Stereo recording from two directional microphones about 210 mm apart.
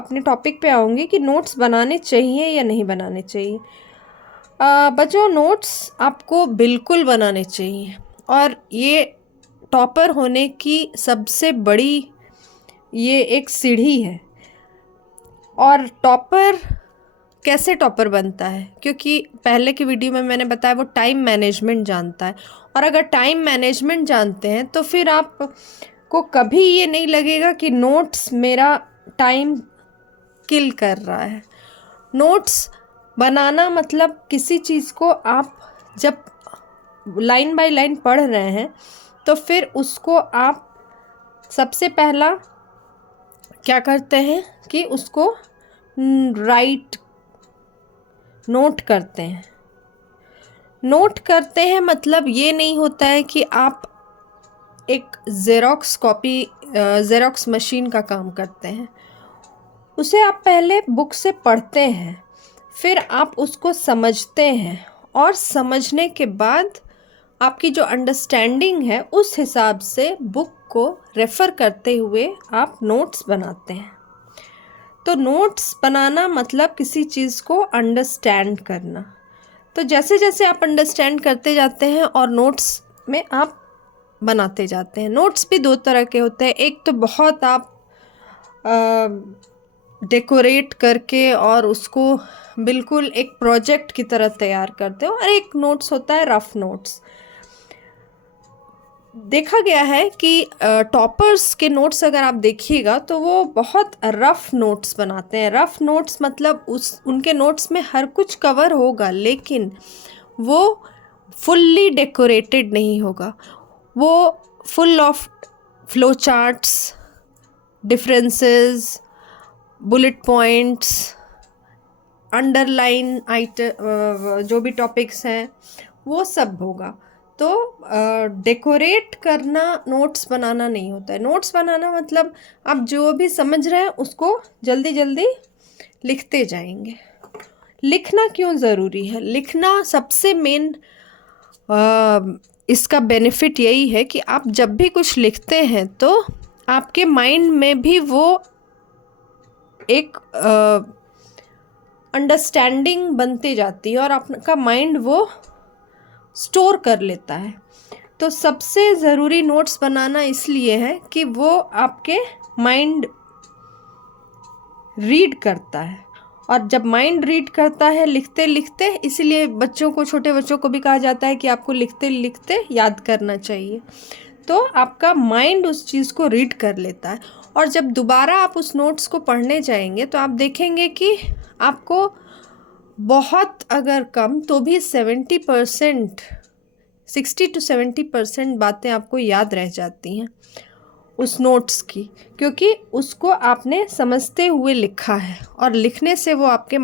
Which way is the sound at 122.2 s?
35° left (ahead or behind).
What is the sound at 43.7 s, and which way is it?
A woman's voice, 35° left (ahead or behind).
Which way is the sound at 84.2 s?
40° left (ahead or behind).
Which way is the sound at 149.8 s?
25° left (ahead or behind).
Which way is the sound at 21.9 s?
35° left (ahead or behind).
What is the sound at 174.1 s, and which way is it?
A woman's voice, 25° left (ahead or behind).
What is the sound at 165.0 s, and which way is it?
A woman's voice, 30° left (ahead or behind).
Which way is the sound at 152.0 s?
25° left (ahead or behind).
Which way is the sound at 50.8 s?
25° left (ahead or behind).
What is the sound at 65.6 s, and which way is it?
A woman's voice, 25° left (ahead or behind).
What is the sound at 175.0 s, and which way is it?
Speech, 25° left (ahead or behind).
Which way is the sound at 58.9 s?
20° left (ahead or behind).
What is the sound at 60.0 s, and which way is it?
A woman's voice, 20° left (ahead or behind).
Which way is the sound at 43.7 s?
35° left (ahead or behind).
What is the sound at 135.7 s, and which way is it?
A woman's voice, 40° left (ahead or behind).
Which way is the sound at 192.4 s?
20° left (ahead or behind).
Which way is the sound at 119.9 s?
35° left (ahead or behind).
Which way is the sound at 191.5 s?
40° left (ahead or behind).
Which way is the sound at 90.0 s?
40° left (ahead or behind).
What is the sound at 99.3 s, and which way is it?
A woman's voice, 30° left (ahead or behind).